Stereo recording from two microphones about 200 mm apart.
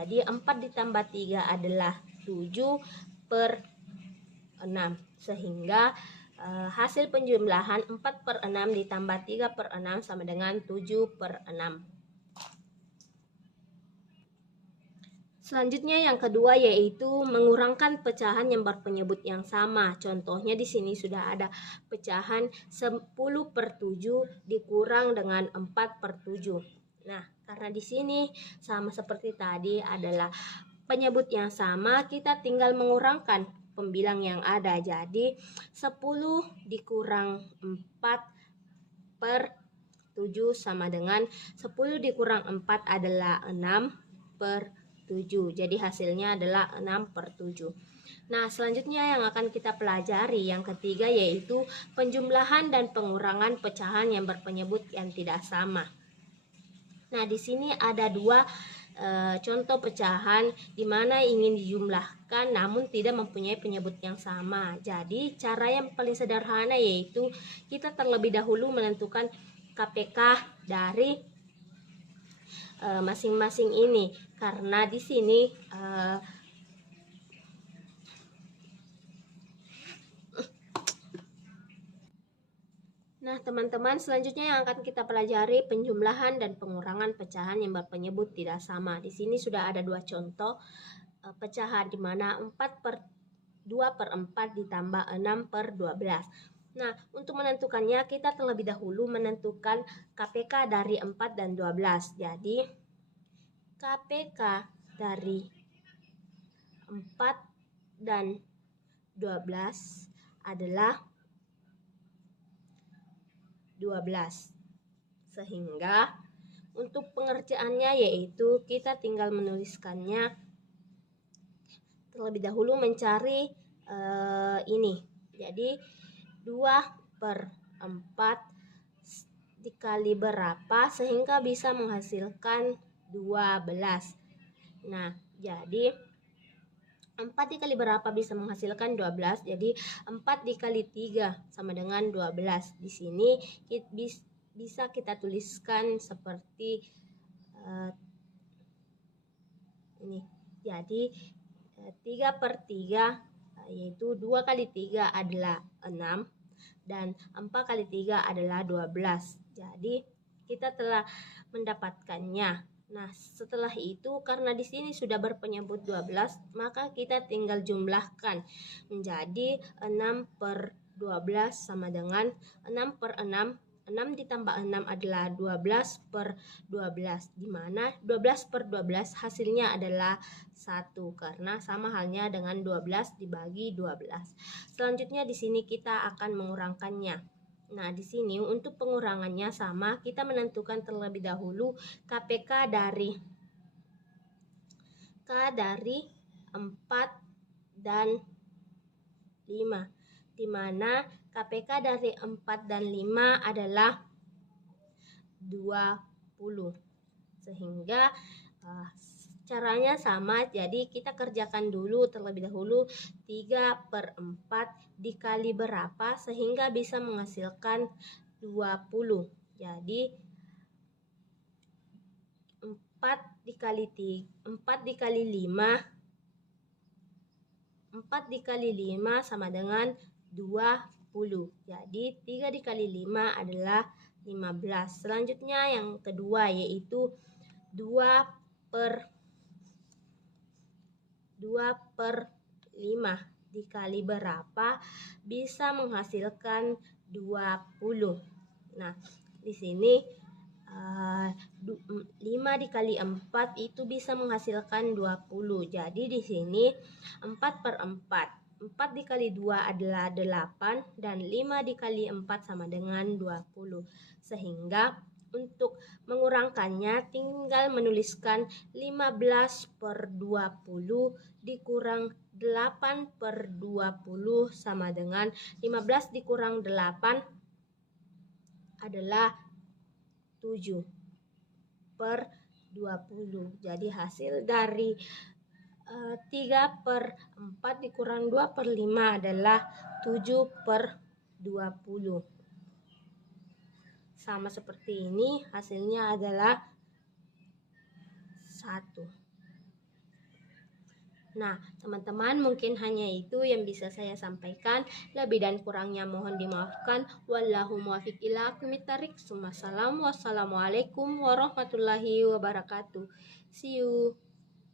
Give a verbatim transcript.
Jadi empat ditambah tiga adalah tujuh per enam. Sehingga uh, hasil penjumlahan empat per enam ditambah tiga per enam sama dengan tujuh per enam. Selanjutnya yang kedua yaitu mengurangkan pecahan yang berpenyebut yang sama. Contohnya di sini sudah ada pecahan sepuluh per tujuh dikurang dengan empat per tujuh. Nah, karena di sini sama seperti tadi adalah penyebut yang sama, kita tinggal mengurangkan pembilang yang ada. Jadi sepuluh dikurang empat per tujuh sama dengan sepuluh dikurang empat adalah enam per tujuh. Jadi hasilnya adalah enam per tujuh. Nah, selanjutnya yang akan kita pelajari yang ketiga yaitu penjumlahan dan pengurangan pecahan yang berpenyebut yang tidak sama. Nah, di sini ada dua e, contoh pecahan di mana ingin dijumlahkan namun tidak mempunyai penyebut yang sama. Jadi, cara yang paling sederhana yaitu kita terlebih dahulu menentukan K P K dari masing-masing uh, ini, karena di sini uh, nah teman-teman, selanjutnya yang akan kita pelajari penjumlahan dan pengurangan pecahan yang berpenyebut tidak sama. Di sini sudah ada dua contoh uh, pecahan di mana empat per dua per empat ditambah enam per dua belas. Nah, untuk menentukannya kita terlebih dahulu menentukan K P K dari empat dan dua belas. Jadi, K P K dari empat dan dua belas adalah dua belas. Sehingga untuk pengerjaannya yaitu kita tinggal menuliskannya terlebih dahulu mencari uh, ini. Jadi, dua per empat dikali berapa sehingga bisa menghasilkan dua belas. Nah, jadi empat dikali berapa bisa menghasilkan dua belas. Jadi empat dikali tiga sama dengan dua belas. Di sini bisa kita tuliskan seperti uh, ini. Jadi uh, tiga per tiga yaitu dua kali tiga adalah enam dan empat kali tiga adalah dua belas. Jadi kita telah mendapatkannya. Nah, setelah itu karena di sini sudah berpenyebut dua belas, maka kita tinggal jumlahkan. menjadi enam per dua belas sama dengan enam per enam. enam ditambah enam adalah dua belas per dua belas, di mana dua belas per dua belas hasilnya adalah satu karena sama halnya dengan dua belas dibagi dua belas. Selanjutnya di sini kita akan mengurangkannya. Nah, di sini untuk pengurangannya sama, kita menentukan terlebih dahulu K P K dari K dari empat dan lima, di mana K P K dari empat dan lima adalah dua puluh. Sehingga uh, caranya sama, jadi kita kerjakan dulu terlebih dahulu tiga per empat dikali berapa sehingga bisa menghasilkan dua puluh. Jadi empat dikali tiga, empat dikali lima, empat dikali lima sama dengan dua puluh. Jadi tiga dikali lima adalah lima belas. Selanjutnya yang kedua yaitu dua per lima dikali berapa bisa menghasilkan dua puluh. Nah, di sini uh, lima dikali empat itu bisa menghasilkan dua puluh. Jadi di sini empat per empat. empat dikali dua adalah delapan dan lima dikali empat sama dengan dua puluh. Sehingga untuk mengurangkannya tinggal menuliskan lima belas per dua puluh dikurang delapan per dua puluh sama dengan lima belas dikurang delapan adalah tujuh per dua puluh. Jadi hasil dari Uh, tiga per empat dikurang dua per lima adalah tujuh per dua puluh. Sama seperti ini, hasilnya adalah satu. Nah, teman-teman, mungkin hanya itu yang bisa saya sampaikan. Lebih dan kurangnya mohon dimaafkan. Wallahu muwaffiq ila aqwamit thoriq. Wassalamualaikum warahmatullahi wabarakatuh. See you.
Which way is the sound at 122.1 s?
50° right (ahead or behind).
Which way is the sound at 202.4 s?
60° right (ahead or behind).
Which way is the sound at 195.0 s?
55° right (ahead or behind).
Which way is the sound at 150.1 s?
55° right (ahead or behind).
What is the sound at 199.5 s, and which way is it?
A woman's voice, 50° right (ahead or behind).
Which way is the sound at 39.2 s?
55° right (ahead or behind).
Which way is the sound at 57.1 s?
60° right (ahead or behind).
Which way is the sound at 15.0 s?
65° right (ahead or behind).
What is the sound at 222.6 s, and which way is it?
A woman's voice, 60° right (ahead or behind).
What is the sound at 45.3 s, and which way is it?
A woman's voice, 55° right (ahead or behind).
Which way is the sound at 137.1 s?
55° right (ahead or behind).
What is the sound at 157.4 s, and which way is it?
A woman's voice, 60° right (ahead or behind).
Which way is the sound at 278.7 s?
55° right (ahead or behind).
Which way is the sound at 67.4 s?
55° right (ahead or behind).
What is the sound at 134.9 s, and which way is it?
A woman's voice, 55° right (ahead or behind).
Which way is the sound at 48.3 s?
65° right (ahead or behind).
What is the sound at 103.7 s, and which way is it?
A woman's voice, 50° right (ahead or behind).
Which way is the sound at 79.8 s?
60° right (ahead or behind).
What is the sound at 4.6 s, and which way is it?
A woman's voice, 55° right (ahead or behind).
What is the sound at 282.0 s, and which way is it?
Speech, 55° right (ahead or behind).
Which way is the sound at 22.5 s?
55° right (ahead or behind).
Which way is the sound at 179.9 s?
50° right (ahead or behind).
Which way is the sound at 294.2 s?
60° right (ahead or behind).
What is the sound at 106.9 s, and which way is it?
A woman's voice, 55° right (ahead or behind).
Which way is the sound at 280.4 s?
55° right (ahead or behind).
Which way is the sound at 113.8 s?
50° right (ahead or behind).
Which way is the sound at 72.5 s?
60° right (ahead or behind).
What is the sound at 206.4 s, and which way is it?
A woman's voice, 55° right (ahead or behind).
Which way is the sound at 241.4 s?
55° right (ahead or behind).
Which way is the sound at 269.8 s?
55° right (ahead or behind).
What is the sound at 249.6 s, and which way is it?
Speech, 55° right (ahead or behind).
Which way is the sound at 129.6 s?
50° right (ahead or behind).